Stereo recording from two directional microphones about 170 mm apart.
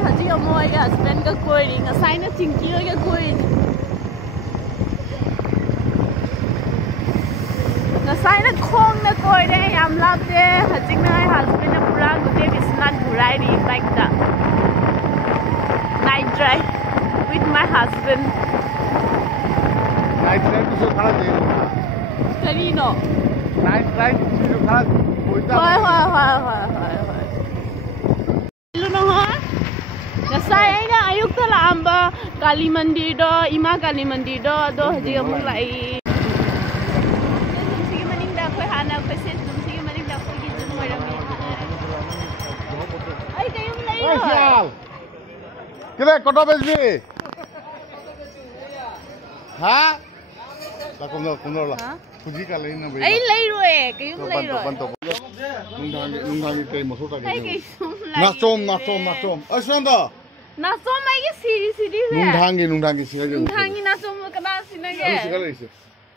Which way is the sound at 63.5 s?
Centre (ahead or behind).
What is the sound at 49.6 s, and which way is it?
Speech, 40° left (ahead or behind).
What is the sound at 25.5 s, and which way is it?
Speech, 20° left (ahead or behind).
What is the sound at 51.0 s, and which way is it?
Speech, 45° left (ahead or behind).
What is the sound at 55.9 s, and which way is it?
Speech, 25° right (ahead or behind).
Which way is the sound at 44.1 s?
45° right (ahead or behind).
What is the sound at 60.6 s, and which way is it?
A woman's voice, 10° right (ahead or behind).